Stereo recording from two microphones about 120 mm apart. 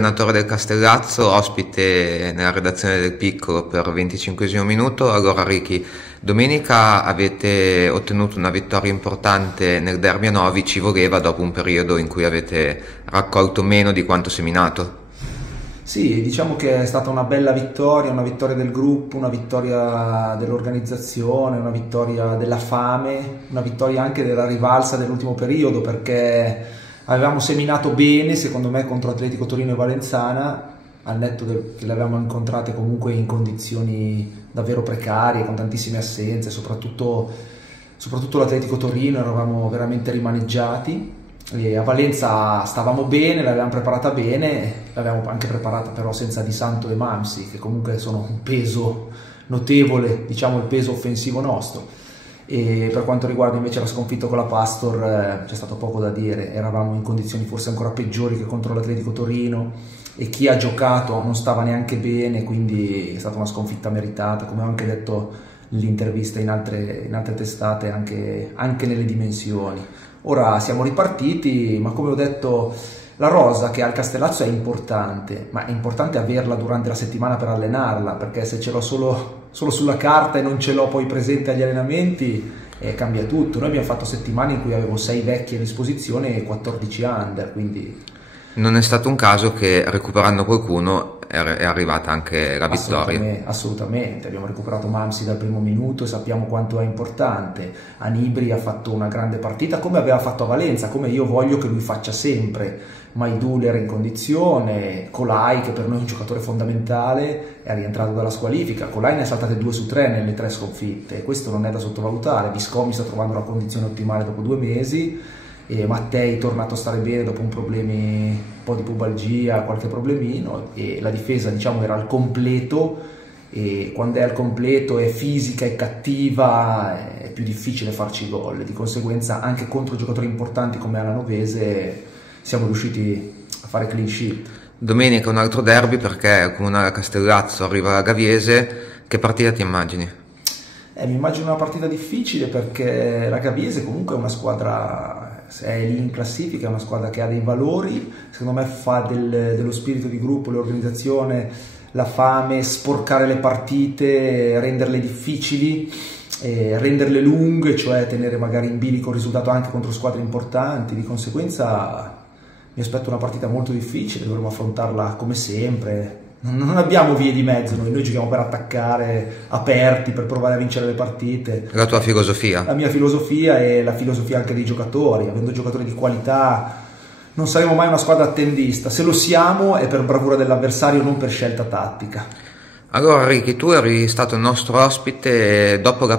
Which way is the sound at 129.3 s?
20° right (ahead or behind).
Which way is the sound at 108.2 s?
25° right (ahead or behind).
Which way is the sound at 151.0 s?
25° right (ahead or behind).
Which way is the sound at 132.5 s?
30° right (ahead or behind).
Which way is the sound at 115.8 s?
20° right (ahead or behind).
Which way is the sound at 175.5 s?
25° right (ahead or behind).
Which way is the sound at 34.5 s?
30° right (ahead or behind).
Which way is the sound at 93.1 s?
20° right (ahead or behind).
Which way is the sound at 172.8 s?
25° right (ahead or behind).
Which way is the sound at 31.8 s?
35° right (ahead or behind).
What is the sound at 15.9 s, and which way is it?
A man's voice, 20° right (ahead or behind).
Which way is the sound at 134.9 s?
10° right (ahead or behind).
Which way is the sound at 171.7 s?
10° right (ahead or behind).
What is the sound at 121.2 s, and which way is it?
Speech, 25° right (ahead or behind).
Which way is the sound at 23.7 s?
25° right (ahead or behind).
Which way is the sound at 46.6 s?
30° right (ahead or behind).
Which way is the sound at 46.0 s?
30° right (ahead or behind).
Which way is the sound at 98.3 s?
25° right (ahead or behind).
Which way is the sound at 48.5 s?
30° right (ahead or behind).